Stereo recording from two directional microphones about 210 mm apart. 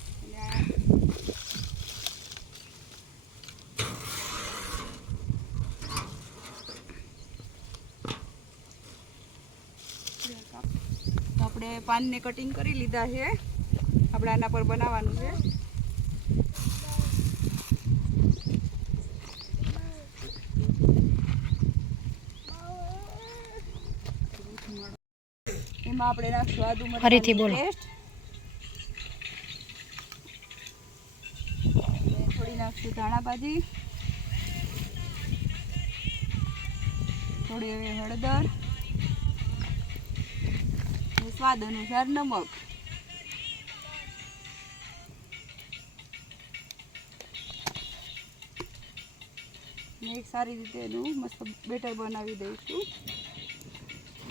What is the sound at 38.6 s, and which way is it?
Music, 55° right (ahead or behind).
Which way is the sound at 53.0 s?
60° right (ahead or behind).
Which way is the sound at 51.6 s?
10° right (ahead or behind).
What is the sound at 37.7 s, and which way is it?
Speech, 15° right (ahead or behind).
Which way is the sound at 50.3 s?
15° right (ahead or behind).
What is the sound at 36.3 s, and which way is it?
Music, 55° right (ahead or behind).